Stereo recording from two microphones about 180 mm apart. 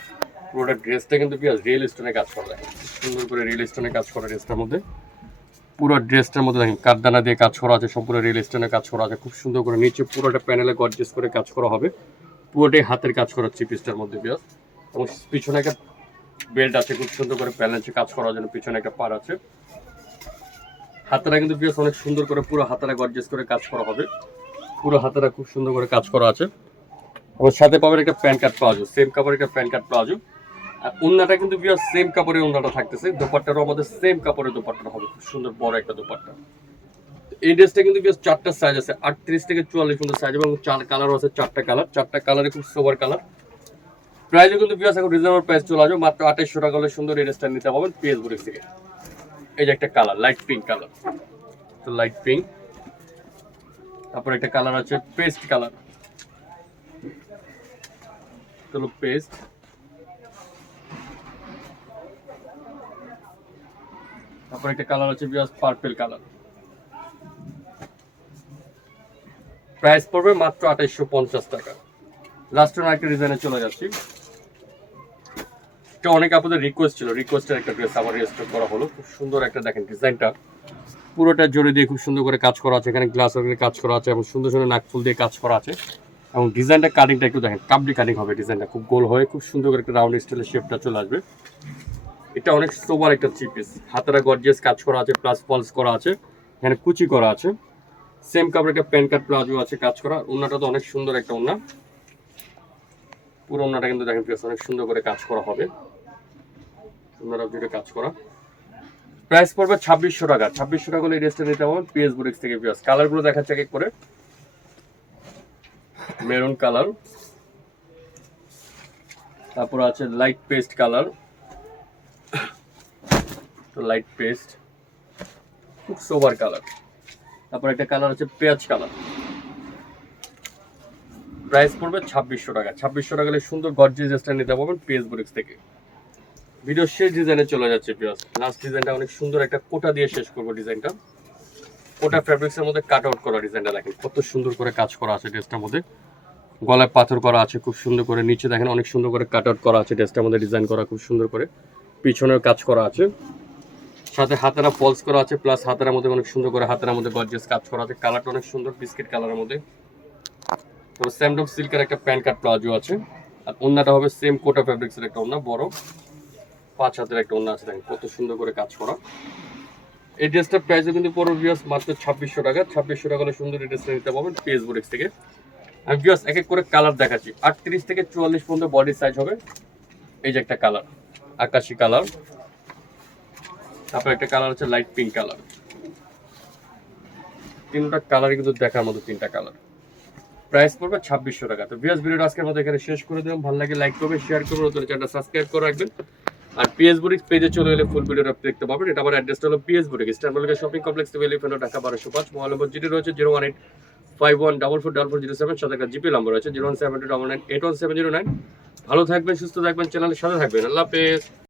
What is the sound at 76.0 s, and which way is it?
Speech, centre (ahead or behind).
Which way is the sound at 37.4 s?
Centre (ahead or behind).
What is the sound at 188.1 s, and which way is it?
Speech, 10° left (ahead or behind).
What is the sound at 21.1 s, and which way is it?
Speech, 10° left (ahead or behind).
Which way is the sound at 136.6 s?
10° left (ahead or behind).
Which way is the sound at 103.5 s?
5° left (ahead or behind).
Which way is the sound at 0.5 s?
5° left (ahead or behind).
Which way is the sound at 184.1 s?
5° left (ahead or behind).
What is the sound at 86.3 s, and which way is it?
Speech, 30° left (ahead or behind).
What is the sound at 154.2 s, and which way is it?
Speech, 5° left (ahead or behind).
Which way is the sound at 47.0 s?
5° right (ahead or behind).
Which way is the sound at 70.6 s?
5° left (ahead or behind).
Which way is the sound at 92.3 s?
5° left (ahead or behind).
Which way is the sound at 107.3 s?
10° left (ahead or behind).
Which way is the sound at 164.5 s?
5° left (ahead or behind).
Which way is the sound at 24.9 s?
5° left (ahead or behind).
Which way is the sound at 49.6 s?
Centre (ahead or behind).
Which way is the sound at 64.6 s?
20° left (ahead or behind).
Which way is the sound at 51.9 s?
5° left (ahead or behind).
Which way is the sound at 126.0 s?
15° left (ahead or behind).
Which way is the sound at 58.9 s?
10° left (ahead or behind).